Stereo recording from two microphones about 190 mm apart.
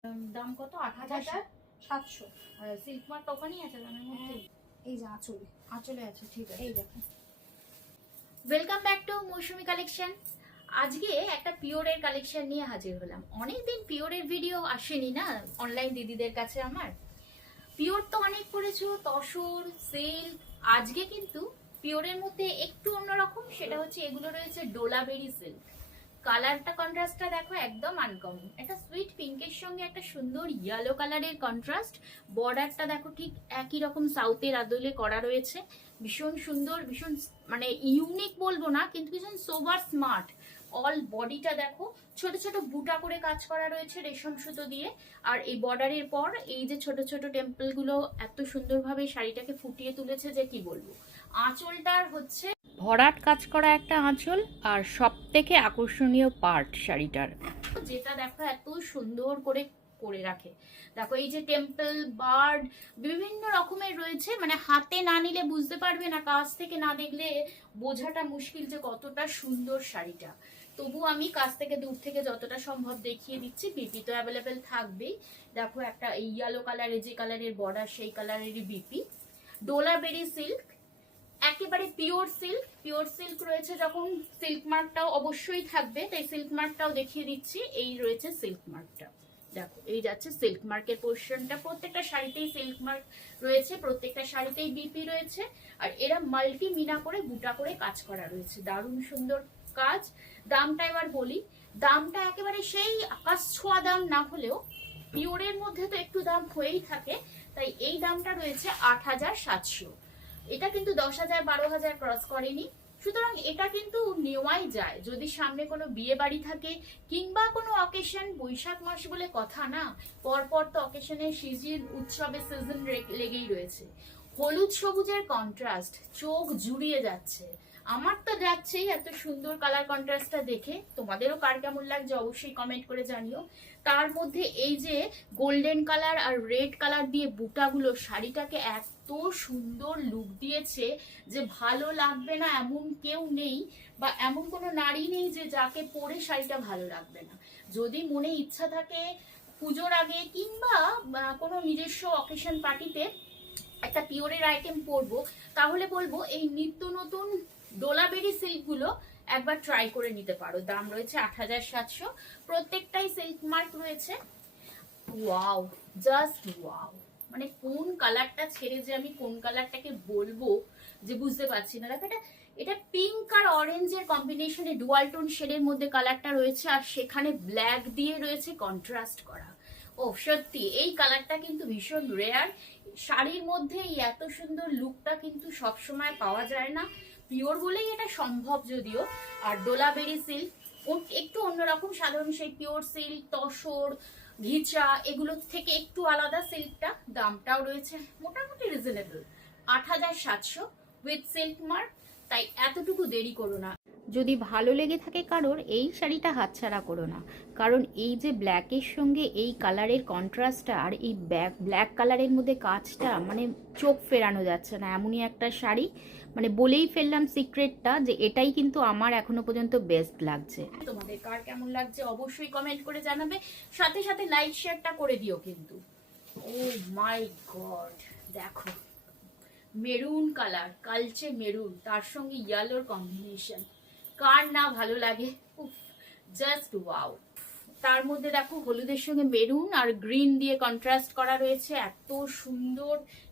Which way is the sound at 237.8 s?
10° left (ahead or behind).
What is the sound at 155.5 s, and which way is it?
A woman's voice, 10° left (ahead or behind).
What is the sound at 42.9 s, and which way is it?
A woman's voice, 10° left (ahead or behind).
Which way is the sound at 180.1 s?
10° left (ahead or behind).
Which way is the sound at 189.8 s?
10° left (ahead or behind).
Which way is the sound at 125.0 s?
10° left (ahead or behind).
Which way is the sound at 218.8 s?
10° right (ahead or behind).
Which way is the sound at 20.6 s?
10° left (ahead or behind).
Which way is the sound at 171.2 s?
10° left (ahead or behind).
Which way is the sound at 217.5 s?
40° right (ahead or behind).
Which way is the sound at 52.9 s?
5° right (ahead or behind).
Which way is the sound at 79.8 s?
10° left (ahead or behind).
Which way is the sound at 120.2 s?
10° left (ahead or behind).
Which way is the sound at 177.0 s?
5° left (ahead or behind).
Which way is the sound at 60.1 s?
5° left (ahead or behind).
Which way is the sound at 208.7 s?
40° right (ahead or behind).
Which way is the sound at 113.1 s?
10° left (ahead or behind).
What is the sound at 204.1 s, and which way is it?
A woman's voice, 10° right (ahead or behind).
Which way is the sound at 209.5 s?
10° right (ahead or behind).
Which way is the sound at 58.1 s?
10° left (ahead or behind).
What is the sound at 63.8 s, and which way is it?
A woman's voice, 5° left (ahead or behind).